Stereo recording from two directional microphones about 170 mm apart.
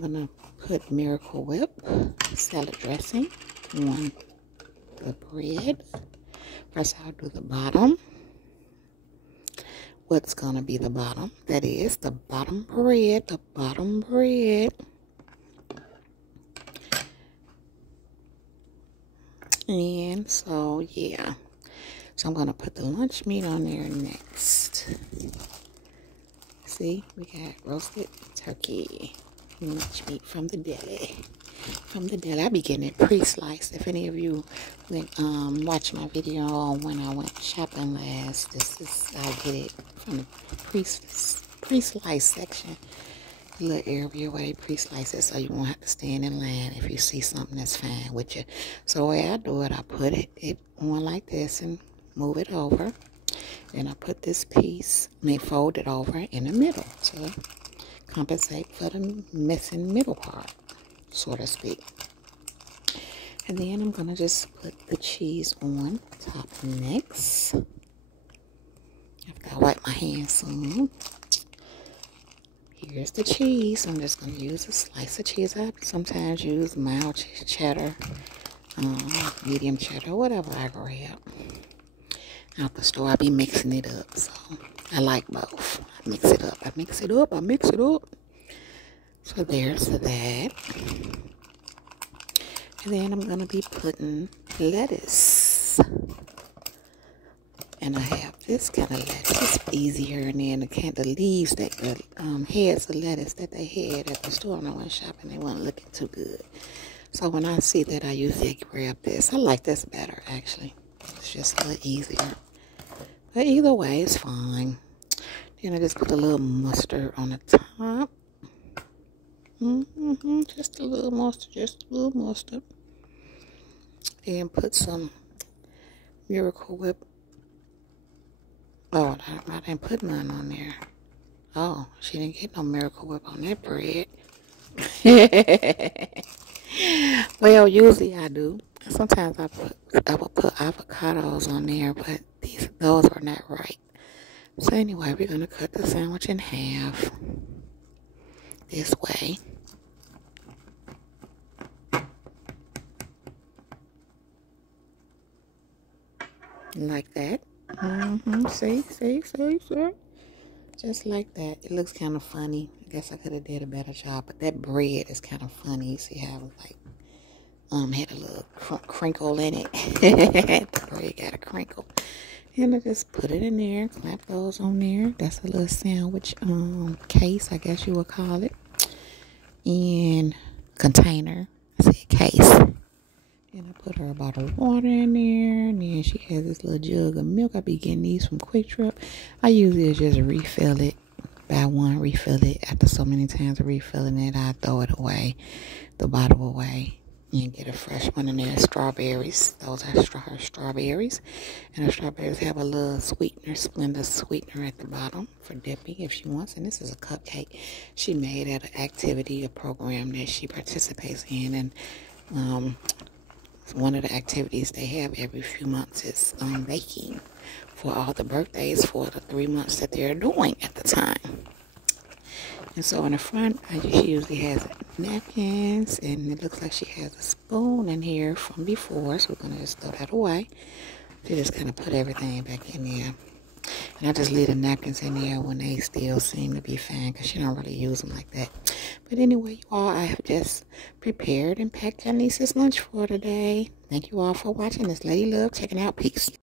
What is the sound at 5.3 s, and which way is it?
Speech, 35° right (ahead or behind).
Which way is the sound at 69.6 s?
65° right (ahead or behind).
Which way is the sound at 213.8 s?
45° right (ahead or behind).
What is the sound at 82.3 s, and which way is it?
Speech, 50° right (ahead or behind).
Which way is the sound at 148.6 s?
50° right (ahead or behind).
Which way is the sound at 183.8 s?
40° right (ahead or behind).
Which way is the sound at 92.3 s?
50° right (ahead or behind).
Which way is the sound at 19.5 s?
45° right (ahead or behind).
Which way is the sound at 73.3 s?
45° right (ahead or behind).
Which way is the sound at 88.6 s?
50° right (ahead or behind).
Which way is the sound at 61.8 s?
5° left (ahead or behind).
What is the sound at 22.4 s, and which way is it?
Speech, 40° right (ahead or behind).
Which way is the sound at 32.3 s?
45° right (ahead or behind).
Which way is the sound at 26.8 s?
35° right (ahead or behind).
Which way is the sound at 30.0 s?
35° right (ahead or behind).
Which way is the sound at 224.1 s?
45° right (ahead or behind).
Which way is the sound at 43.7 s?
35° right (ahead or behind).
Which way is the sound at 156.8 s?
60° right (ahead or behind).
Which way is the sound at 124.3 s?
50° right (ahead or behind).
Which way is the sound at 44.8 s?
40° right (ahead or behind).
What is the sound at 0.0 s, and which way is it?
Speech, 35° right (ahead or behind).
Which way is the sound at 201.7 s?
45° right (ahead or behind).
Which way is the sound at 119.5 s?
35° right (ahead or behind).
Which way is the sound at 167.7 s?
45° right (ahead or behind).